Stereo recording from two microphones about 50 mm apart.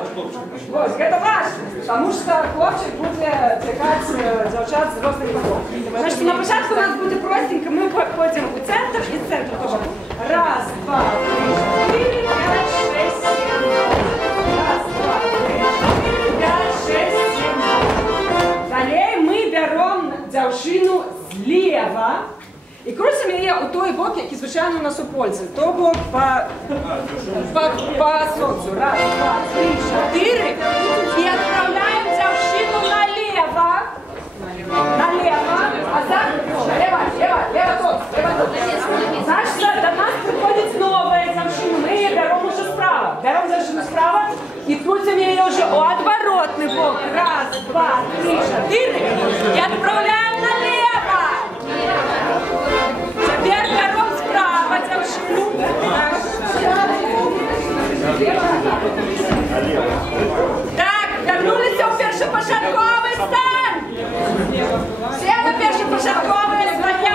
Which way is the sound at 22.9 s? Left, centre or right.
Left.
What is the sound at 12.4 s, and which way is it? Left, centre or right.
Music, centre.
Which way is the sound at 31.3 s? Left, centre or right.
Centre.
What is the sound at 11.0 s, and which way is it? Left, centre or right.
A woman's voice, left.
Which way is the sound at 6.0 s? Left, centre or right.
Centre.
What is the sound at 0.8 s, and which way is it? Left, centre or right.
A woman's voice, centre.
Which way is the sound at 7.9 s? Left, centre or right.
Left.